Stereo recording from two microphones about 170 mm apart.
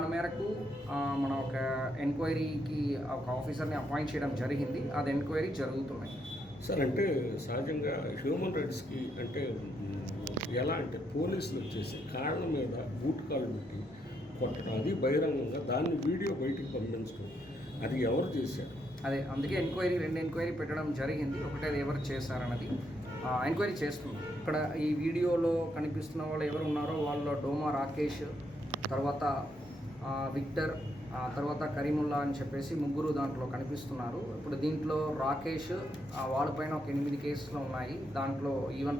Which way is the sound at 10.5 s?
70° left (ahead or behind).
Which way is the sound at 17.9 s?
65° left (ahead or behind).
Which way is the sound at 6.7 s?
60° left (ahead or behind).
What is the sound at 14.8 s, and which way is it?
A man's voice, 65° left (ahead or behind).